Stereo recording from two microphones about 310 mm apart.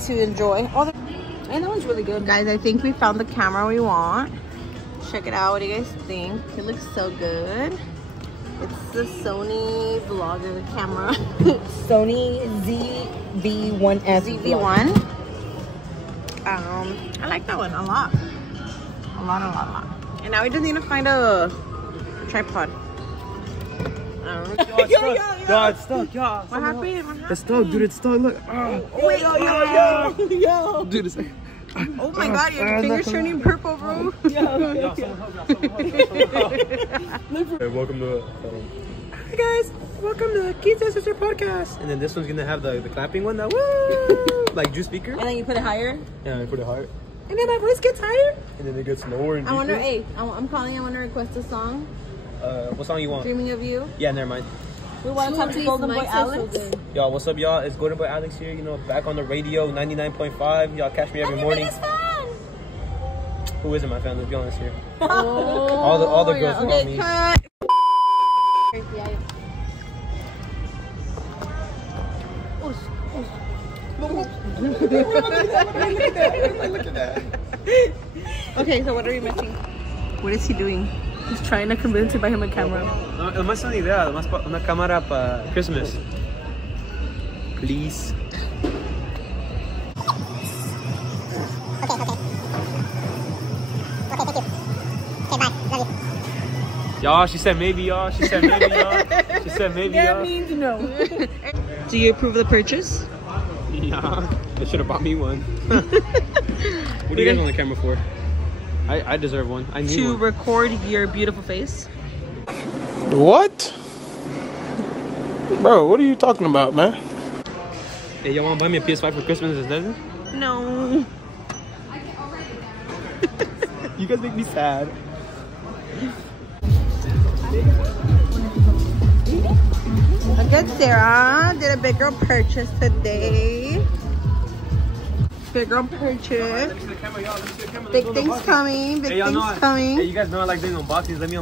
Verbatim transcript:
to enjoy. All the and that one's really good. Guys, I think we found the camera we want. Check it out. What do you guys think? It looks so good. It's the Sony Vlogger camera. Sony Z V one S. Z V one. Um, I like that one a lot. A lot, a lot, a lot. And now we just need to find a tripod. I don't know. Yo, it's yo, stuck. Yo, yo. Yo, it's stuck. Yo, what happened? What happened? It's stuck, dude. It's stuck. Look. Oh, wait, yo, yo, yo, yo. Dude, it's like. Oh my uh, god, your uh, finger's turning purple, bro. Yo, yo, yo. Someone help, yo, someone help. Hey, welcome to. Um, Hi guys, welcome to the Kids and Sister Podcast. And then this one's gonna have the, the clapping one, that woo, like juice speaker. And then you put it higher. Yeah, I put it higher. And then my voice gets higher. And then it gets lower and deeper. I wonder, hey, I'm calling. I want to request a song. Uh, what song you want? Dreaming of You. Yeah, never mind. We want to talk to Golden Boy Alex. Y'all, what's up, y'all? It's Golden Boy Alex here. You know, back on the radio, ninety-nine point five. Y'all catch me every I'm morning. Fan. Who isn't my fan? Let's be honest here. Oh, all the all the girls yeah. okay, me. Cut. Look at that. Okay, so what are we missing? What is he doing? He's trying to convince you to buy him a camera. No, es más una idea, es más una cámara para Christmas. Please. Y'all, she said maybe, y'all. She said maybe, y'all. She said maybe, y'all. That means no. Do you approve of the purchase? Yeah. They should have bought me one. What are you guys on the camera for? I, I deserve one. I need to one. record your beautiful face. What? Bro, what are you talking about, man? Hey, y'all want to buy me a P S five for Christmas instead? No. You guys make me sad. Look at Sarah. Did a big girl purchase today. Big girl purchase. Big things coming. Big things coming. Hey, you guys know I like doing unboxings. Let me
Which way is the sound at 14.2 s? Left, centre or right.
Centre.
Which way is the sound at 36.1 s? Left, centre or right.
Centre.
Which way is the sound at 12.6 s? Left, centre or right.
Centre.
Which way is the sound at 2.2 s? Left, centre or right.
Centre.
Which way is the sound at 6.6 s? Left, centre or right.
Left.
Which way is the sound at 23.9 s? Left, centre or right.
Centre.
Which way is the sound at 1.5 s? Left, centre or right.
Centre.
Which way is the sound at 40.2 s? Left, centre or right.
Centre.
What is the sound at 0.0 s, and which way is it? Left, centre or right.
Speech, centre.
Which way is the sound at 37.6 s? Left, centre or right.
Centre.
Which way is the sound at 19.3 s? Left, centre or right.
Centre.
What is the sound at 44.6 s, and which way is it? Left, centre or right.
Speech, centre.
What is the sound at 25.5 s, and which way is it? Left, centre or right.
Speech, centre.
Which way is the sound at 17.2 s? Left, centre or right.
Centre.